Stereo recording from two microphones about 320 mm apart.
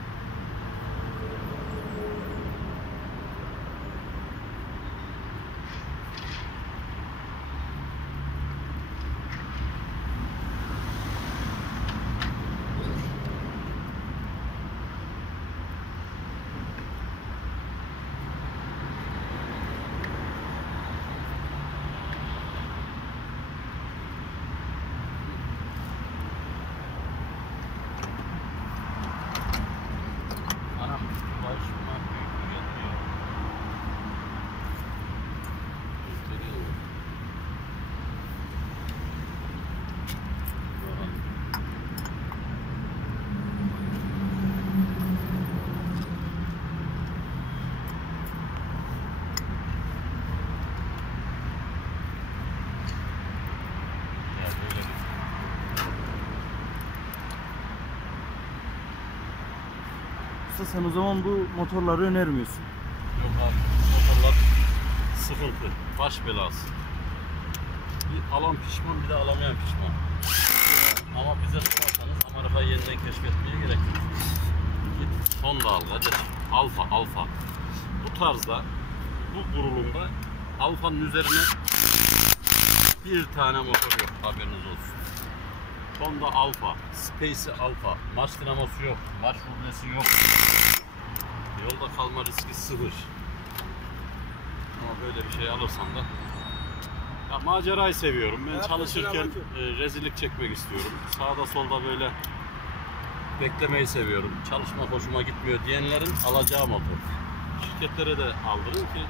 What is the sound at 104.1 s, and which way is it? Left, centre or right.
Speech, left.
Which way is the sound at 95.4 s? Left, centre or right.
Left.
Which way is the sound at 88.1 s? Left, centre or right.
Left.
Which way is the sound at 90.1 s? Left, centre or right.
Left.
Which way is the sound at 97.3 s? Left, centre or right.
Left.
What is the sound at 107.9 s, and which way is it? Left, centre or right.
Speech, left.